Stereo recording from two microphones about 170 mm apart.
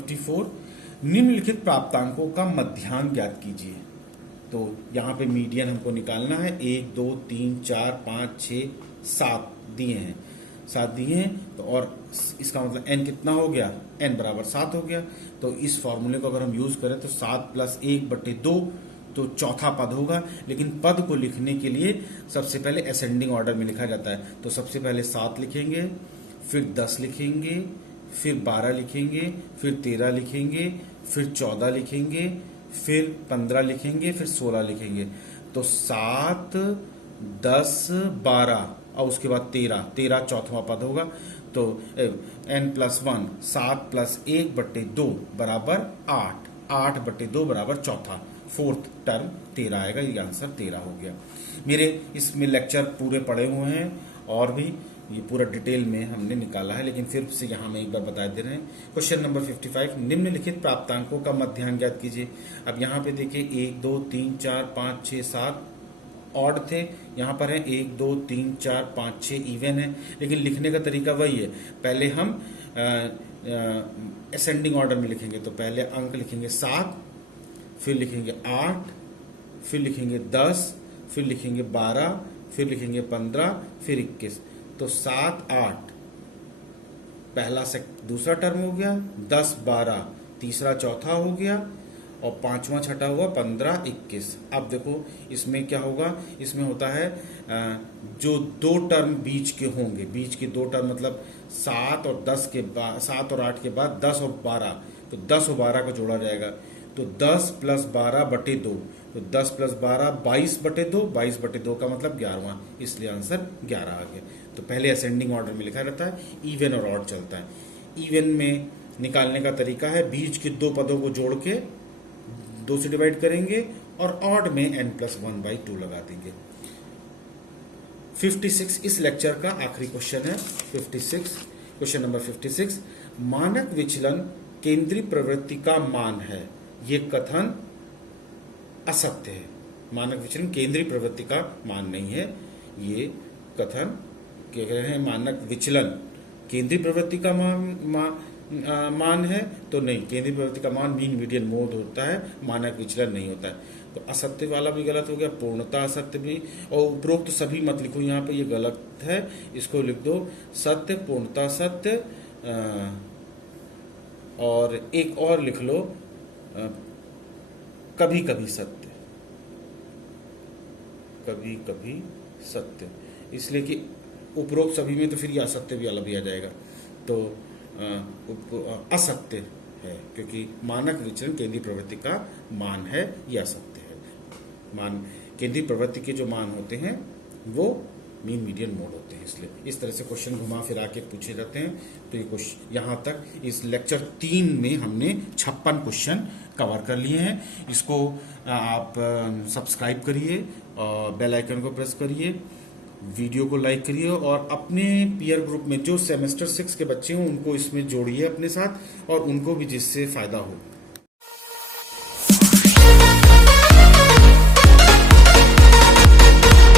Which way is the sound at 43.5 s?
65° left (ahead or behind).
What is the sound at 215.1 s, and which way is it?
Music, centre (ahead or behind).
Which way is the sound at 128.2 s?
70° left (ahead or behind).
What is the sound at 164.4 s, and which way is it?
A man's voice, 75° left (ahead or behind).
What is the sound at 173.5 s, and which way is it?
A man's voice, 65° left (ahead or behind).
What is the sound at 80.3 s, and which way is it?
A man's voice, 65° left (ahead or behind).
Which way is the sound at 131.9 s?
70° left (ahead or behind).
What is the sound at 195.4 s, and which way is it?
Speech, 60° left (ahead or behind).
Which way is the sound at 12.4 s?
60° left (ahead or behind).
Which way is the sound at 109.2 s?
65° left (ahead or behind).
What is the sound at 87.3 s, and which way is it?
Speech, 65° left (ahead or behind).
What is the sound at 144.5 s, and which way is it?
A man's voice, 70° left (ahead or behind).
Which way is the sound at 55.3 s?
65° left (ahead or behind).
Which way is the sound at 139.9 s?
70° left (ahead or behind).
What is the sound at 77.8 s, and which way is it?
Speech, 65° left (ahead or behind).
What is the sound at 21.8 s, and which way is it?
Speech, 60° left (ahead or behind).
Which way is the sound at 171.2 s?
65° left (ahead or behind).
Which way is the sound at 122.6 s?
65° left (ahead or behind).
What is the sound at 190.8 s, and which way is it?
Speech, 60° left (ahead or behind).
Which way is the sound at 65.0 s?
75° left (ahead or behind).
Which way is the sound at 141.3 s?
75° left (ahead or behind).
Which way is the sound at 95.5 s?
65° left (ahead or behind).